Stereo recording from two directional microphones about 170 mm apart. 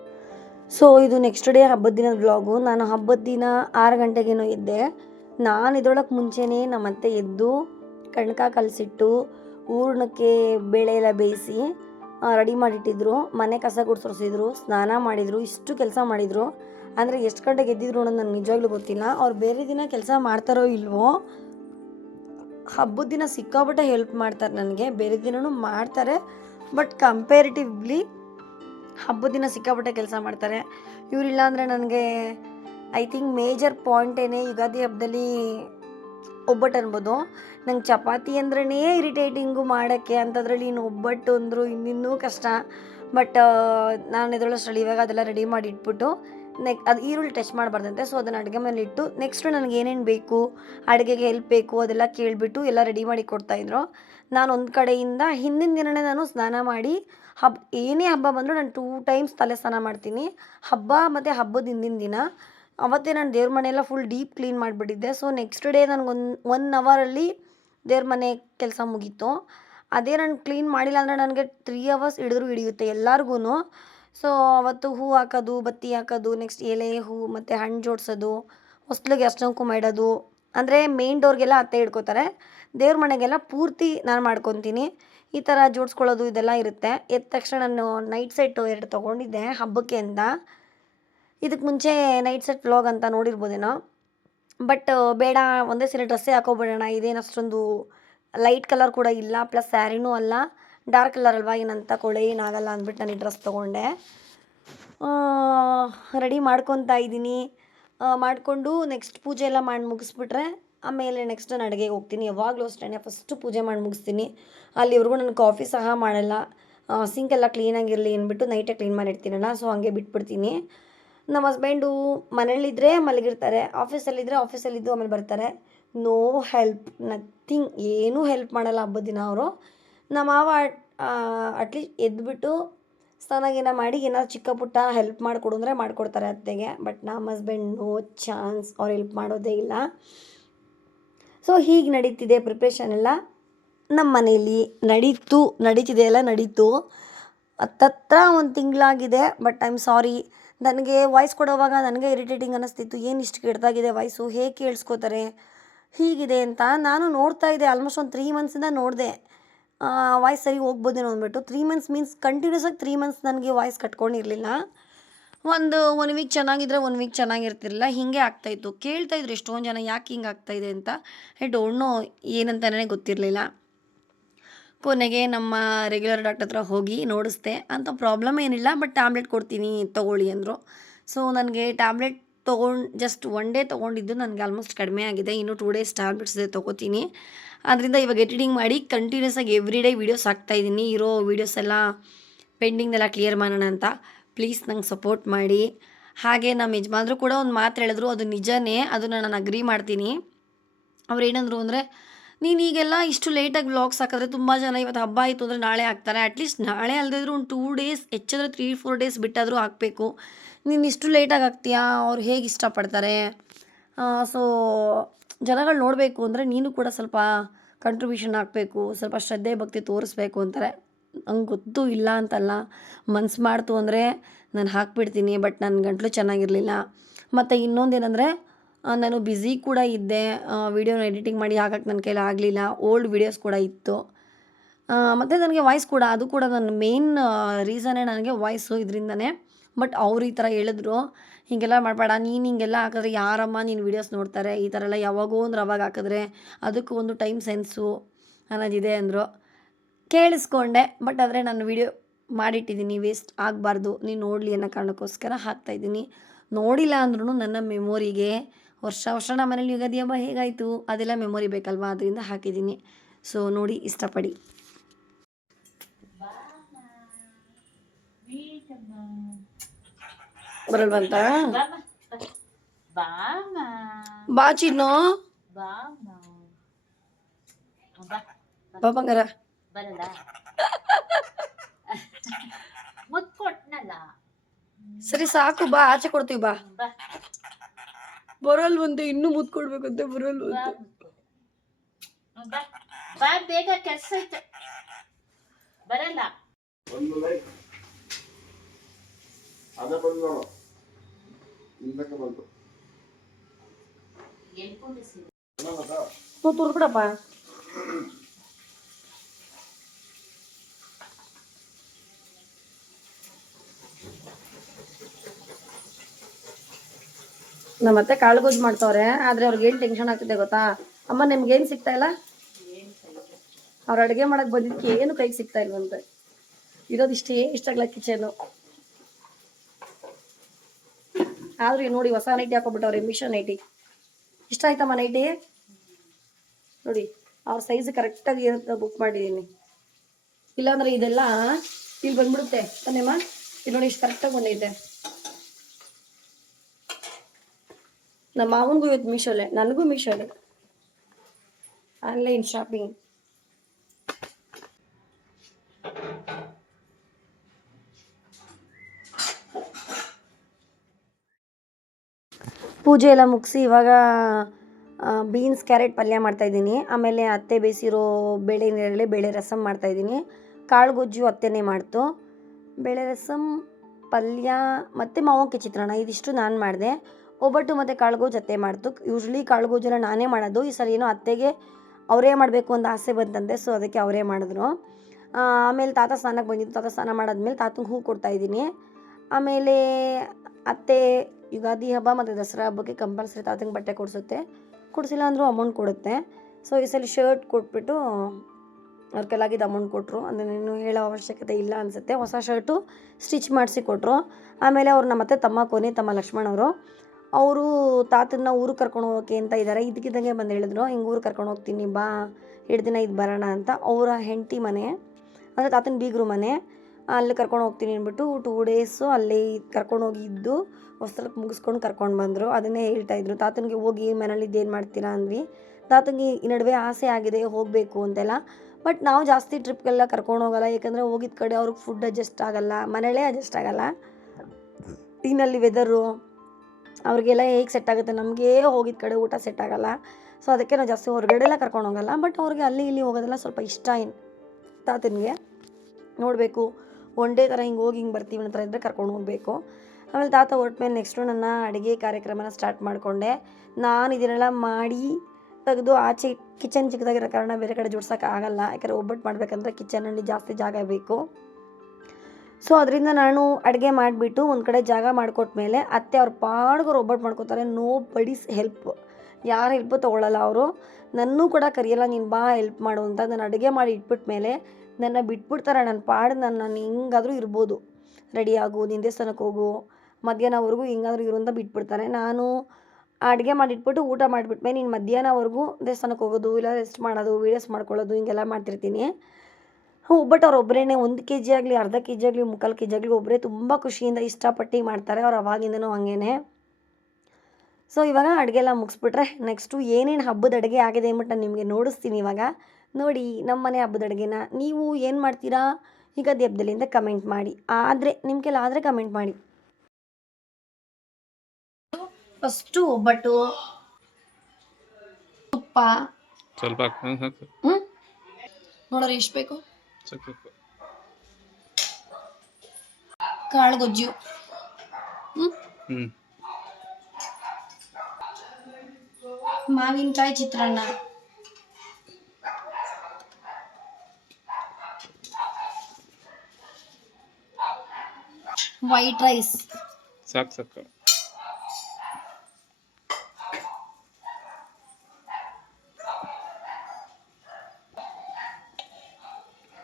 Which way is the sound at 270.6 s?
10° right (ahead or behind).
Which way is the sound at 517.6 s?
20° left (ahead or behind).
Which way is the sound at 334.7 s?
15° right (ahead or behind).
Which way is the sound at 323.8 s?
15° right (ahead or behind).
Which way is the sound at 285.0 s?
5° right (ahead or behind).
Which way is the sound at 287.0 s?
5° right (ahead or behind).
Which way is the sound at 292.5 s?
Centre (ahead or behind).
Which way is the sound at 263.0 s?
5° left (ahead or behind).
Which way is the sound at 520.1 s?
5° right (ahead or behind).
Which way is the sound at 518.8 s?
20° left (ahead or behind).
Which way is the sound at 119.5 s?
5° left (ahead or behind).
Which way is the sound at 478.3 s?
5° left (ahead or behind).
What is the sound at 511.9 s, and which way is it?
Speech, 5° left (ahead or behind).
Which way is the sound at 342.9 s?
50° right (ahead or behind).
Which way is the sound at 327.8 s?
10° right (ahead or behind).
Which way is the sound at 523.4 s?
20° left (ahead or behind).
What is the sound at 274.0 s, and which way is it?
Speech, 5° right (ahead or behind).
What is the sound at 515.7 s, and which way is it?
Speech, 20° left (ahead or behind).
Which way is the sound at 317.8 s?
15° right (ahead or behind).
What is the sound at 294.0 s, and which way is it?
Speech, 5° right (ahead or behind).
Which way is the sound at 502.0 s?
5° left (ahead or behind).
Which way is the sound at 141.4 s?
10° left (ahead or behind).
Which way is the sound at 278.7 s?
5° right (ahead or behind).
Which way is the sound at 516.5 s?
Centre (ahead or behind).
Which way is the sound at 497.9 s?
Centre (ahead or behind).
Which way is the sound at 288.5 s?
10° right (ahead or behind).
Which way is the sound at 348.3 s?
35° right (ahead or behind).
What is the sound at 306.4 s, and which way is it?
Speech, 5° right (ahead or behind).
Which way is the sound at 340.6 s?
25° right (ahead or behind).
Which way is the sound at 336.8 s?
10° right (ahead or behind).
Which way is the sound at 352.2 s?
65° right (ahead or behind).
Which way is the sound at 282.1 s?
10° left (ahead or behind).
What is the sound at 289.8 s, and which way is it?
Speech, 5° left (ahead or behind).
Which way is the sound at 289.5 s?
10° right (ahead or behind).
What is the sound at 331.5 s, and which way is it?
Speech, 10° right (ahead or behind).